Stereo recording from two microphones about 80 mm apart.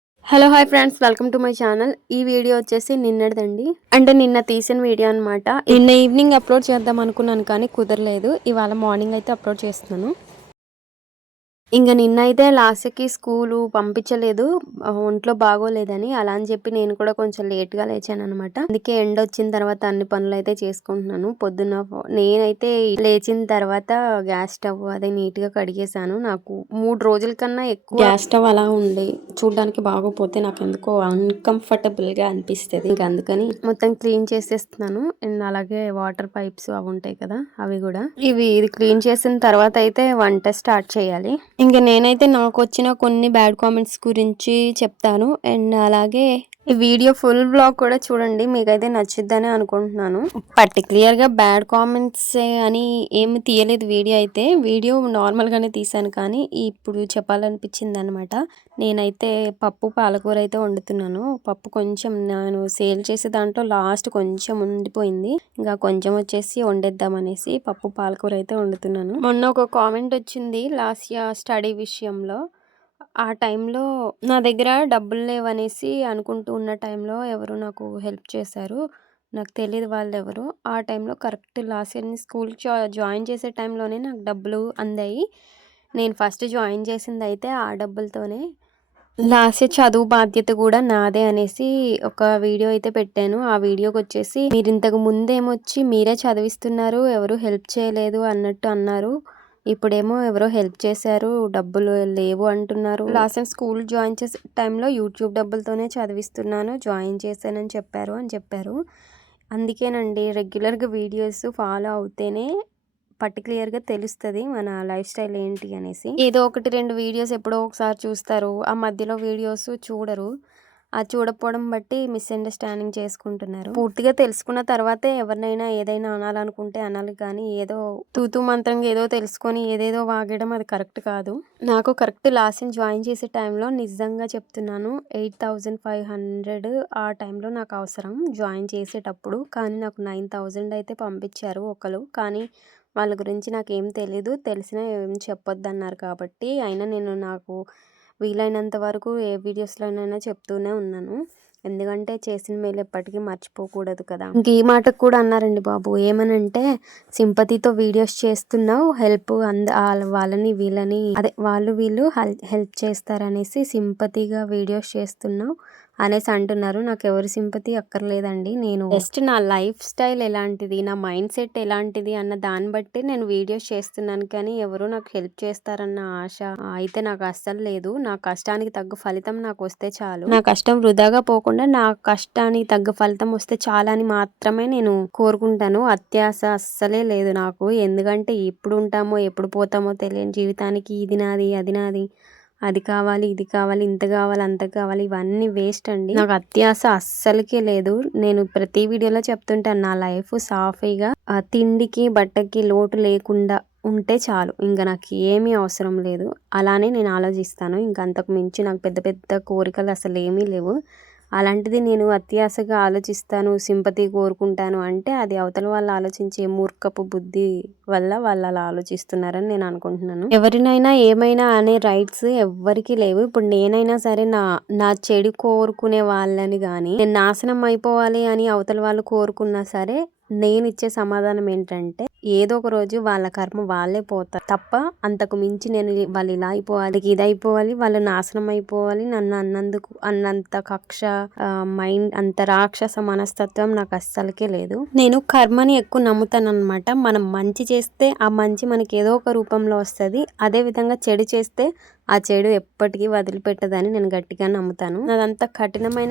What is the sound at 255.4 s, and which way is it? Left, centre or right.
Speech, right.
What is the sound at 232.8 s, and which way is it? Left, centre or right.
A woman's voice, right.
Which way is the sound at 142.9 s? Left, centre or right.
Right.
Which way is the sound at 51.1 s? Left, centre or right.
Right.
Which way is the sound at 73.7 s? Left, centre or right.
Right.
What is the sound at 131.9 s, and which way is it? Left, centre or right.
A woman's voice, right.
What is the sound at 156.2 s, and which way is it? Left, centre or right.
Speech, right.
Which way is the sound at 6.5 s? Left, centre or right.
Right.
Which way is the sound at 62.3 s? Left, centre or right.
Right.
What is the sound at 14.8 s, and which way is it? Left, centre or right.
A woman's voice, right.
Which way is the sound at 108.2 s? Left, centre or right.
Right.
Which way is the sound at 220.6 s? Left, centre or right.
Right.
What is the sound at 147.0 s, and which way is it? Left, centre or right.
Speech, right.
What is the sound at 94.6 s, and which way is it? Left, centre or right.
Speech, right.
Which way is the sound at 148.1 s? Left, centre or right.
Right.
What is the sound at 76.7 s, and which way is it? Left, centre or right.
Speech, right.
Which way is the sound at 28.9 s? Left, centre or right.
Right.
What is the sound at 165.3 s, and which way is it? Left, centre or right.
Speech, centre.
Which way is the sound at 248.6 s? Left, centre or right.
Right.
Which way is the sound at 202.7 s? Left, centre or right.
Right.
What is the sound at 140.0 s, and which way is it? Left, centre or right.
A woman's voice, right.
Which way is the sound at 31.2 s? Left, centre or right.
Right.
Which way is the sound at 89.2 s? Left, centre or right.
Right.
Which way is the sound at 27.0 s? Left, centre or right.
Right.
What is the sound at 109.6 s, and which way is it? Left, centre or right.
Speech, right.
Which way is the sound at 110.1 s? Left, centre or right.
Right.